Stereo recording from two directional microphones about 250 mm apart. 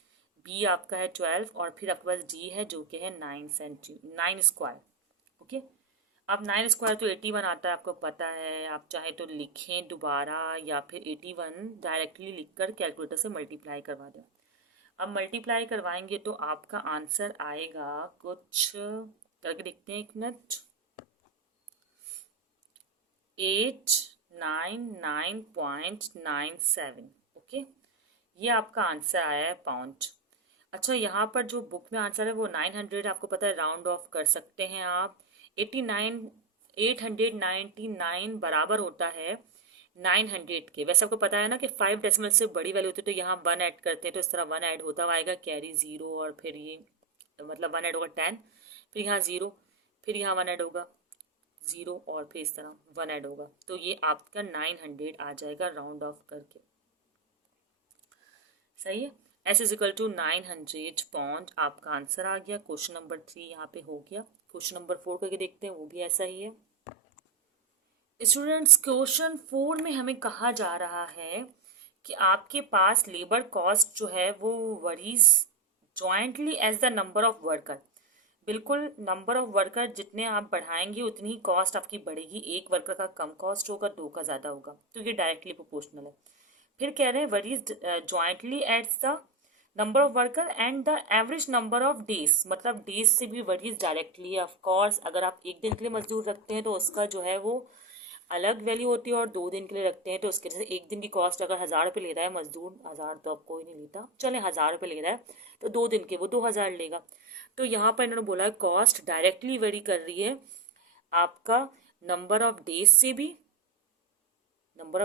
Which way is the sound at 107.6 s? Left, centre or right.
Right.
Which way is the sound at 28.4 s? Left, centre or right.
Right.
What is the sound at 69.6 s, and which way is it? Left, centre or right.
Speech, right.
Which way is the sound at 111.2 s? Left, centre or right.
Right.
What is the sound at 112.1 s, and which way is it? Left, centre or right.
Speech, right.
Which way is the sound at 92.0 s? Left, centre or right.
Right.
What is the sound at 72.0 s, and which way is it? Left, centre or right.
Speech, right.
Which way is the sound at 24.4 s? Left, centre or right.
Right.